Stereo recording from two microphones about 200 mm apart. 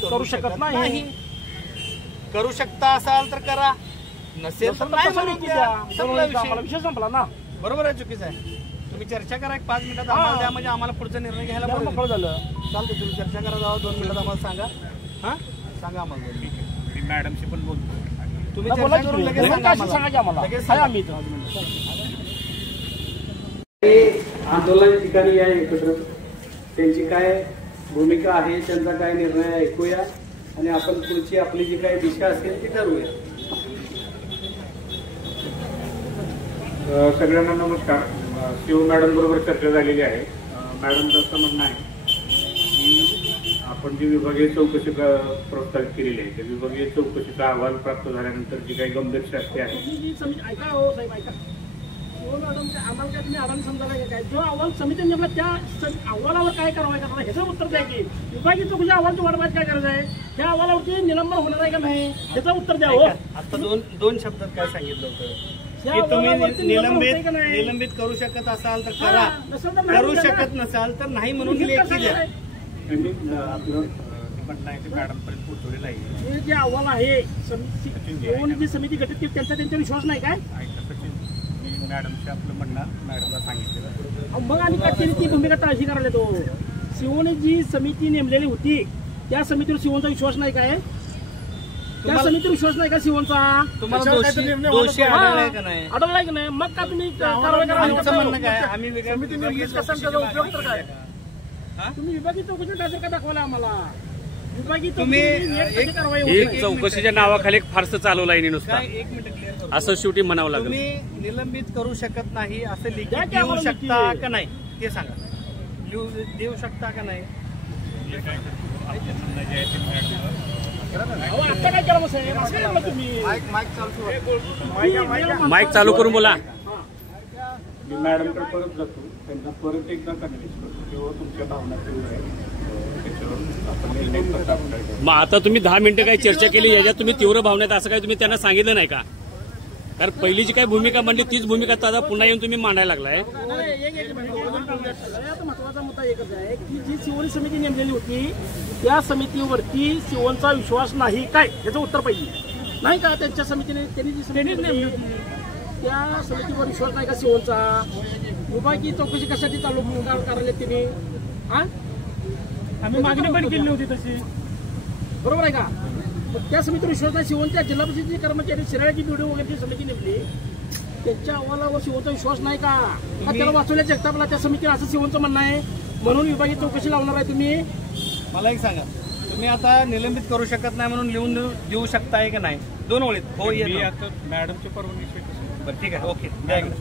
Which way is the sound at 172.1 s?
50° left (ahead or behind).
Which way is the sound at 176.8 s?
55° left (ahead or behind).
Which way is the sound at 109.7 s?
25° right (ahead or behind).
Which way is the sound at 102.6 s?
55° left (ahead or behind).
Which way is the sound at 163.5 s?
55° left (ahead or behind).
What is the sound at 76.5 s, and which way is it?
Speech, 45° left (ahead or behind).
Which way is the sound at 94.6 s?
30° right (ahead or behind).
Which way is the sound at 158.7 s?
55° left (ahead or behind).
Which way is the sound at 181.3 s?
10° right (ahead or behind).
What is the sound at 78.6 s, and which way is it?
Speech, 45° left (ahead or behind).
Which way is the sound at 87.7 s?
40° left (ahead or behind).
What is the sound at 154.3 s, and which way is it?
Speech, 60° left (ahead or behind).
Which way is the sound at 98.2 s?
20° right (ahead or behind).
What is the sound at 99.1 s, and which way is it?
Speech, 60° left (ahead or behind).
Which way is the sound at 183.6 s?
50° right (ahead or behind).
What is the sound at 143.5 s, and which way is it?
Speech, 55° left (ahead or behind).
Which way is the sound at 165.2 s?
50° left (ahead or behind).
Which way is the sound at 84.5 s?
40° left (ahead or behind).